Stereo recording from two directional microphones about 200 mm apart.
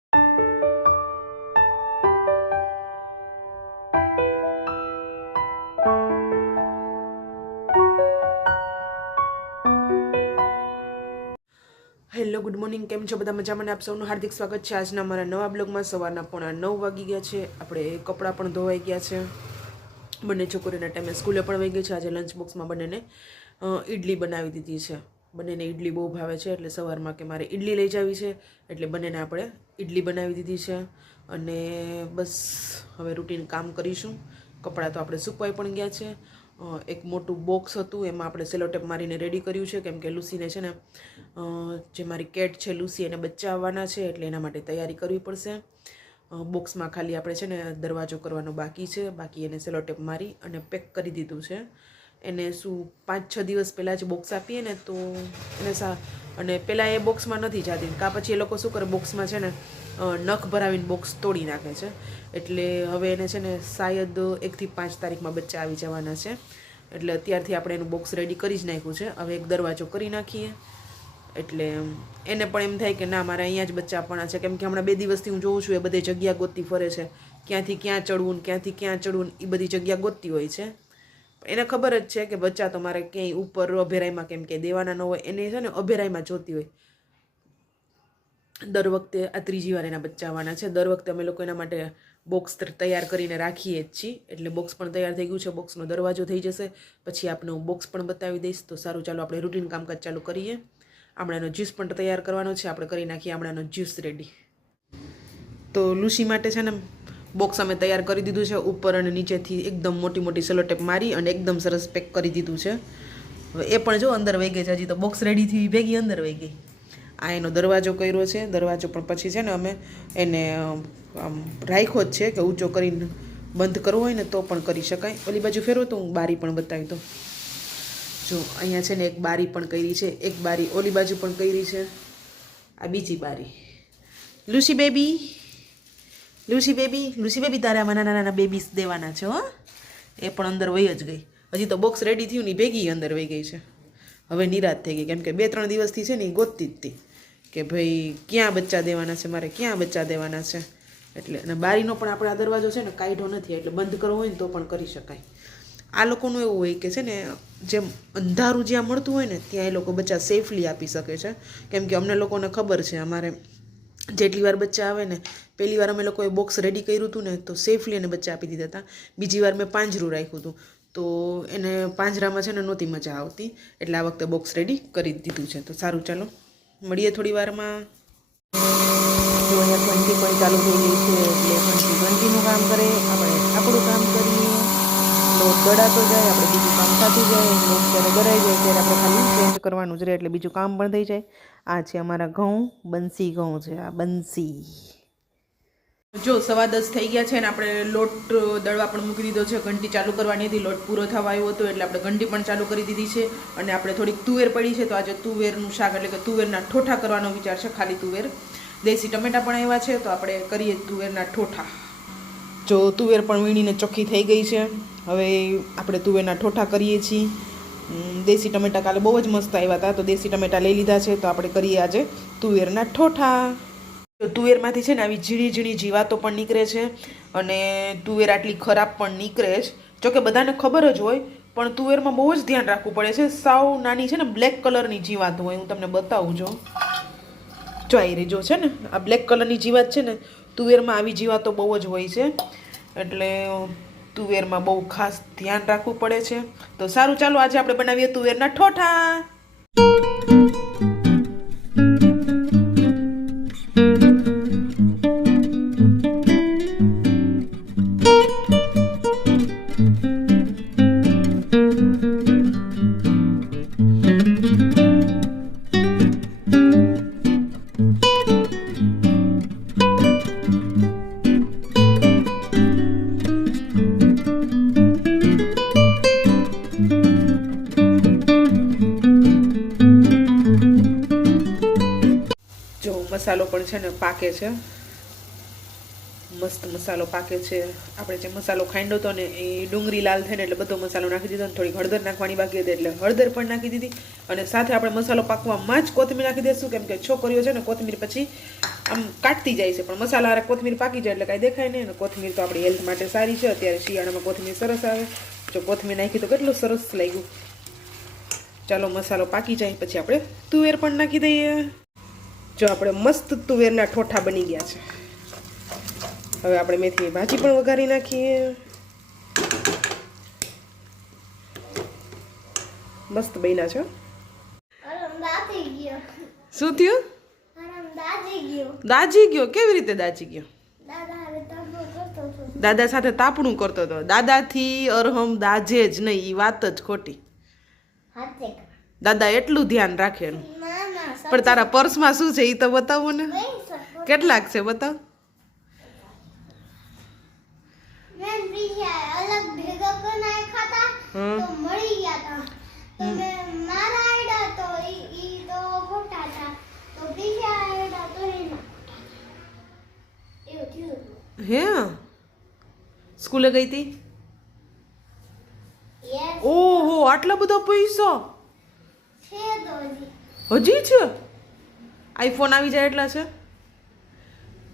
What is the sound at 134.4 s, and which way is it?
Speech, 5° right (ahead or behind).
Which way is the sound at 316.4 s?
Centre (ahead or behind).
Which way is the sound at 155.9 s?
10° right (ahead or behind).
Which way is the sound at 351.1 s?
Centre (ahead or behind).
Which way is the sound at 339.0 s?
Centre (ahead or behind).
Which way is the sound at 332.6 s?
Centre (ahead or behind).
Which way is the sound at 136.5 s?
15° right (ahead or behind).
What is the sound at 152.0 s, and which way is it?
Speech, 15° left (ahead or behind).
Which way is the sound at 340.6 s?
15° right (ahead or behind).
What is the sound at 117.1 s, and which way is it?
Speech, 10° right (ahead or behind).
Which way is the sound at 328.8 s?
Centre (ahead or behind).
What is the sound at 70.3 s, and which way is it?
A woman's voice, 5° right (ahead or behind).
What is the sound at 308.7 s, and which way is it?
Speech, 5° left (ahead or behind).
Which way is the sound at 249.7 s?
Centre (ahead or behind).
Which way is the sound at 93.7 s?
5° right (ahead or behind).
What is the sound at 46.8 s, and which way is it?
A woman's voice, 5° right (ahead or behind).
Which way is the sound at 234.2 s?
Centre (ahead or behind).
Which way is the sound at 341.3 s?
Centre (ahead or behind).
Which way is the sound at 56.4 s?
5° right (ahead or behind).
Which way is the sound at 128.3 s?
15° right (ahead or behind).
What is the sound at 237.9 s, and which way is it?
A woman's voice, centre (ahead or behind).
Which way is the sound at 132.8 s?
10° left (ahead or behind).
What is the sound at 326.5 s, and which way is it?
Speech, centre (ahead or behind).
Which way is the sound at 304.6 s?
Centre (ahead or behind).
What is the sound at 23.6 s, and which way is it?
Speech, 5° right (ahead or behind).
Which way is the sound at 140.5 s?
5° right (ahead or behind).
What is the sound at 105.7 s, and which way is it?
A man's voice, 10° right (ahead or behind).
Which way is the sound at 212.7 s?
5° right (ahead or behind).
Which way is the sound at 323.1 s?
Centre (ahead or behind).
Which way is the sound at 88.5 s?
5° right (ahead or behind).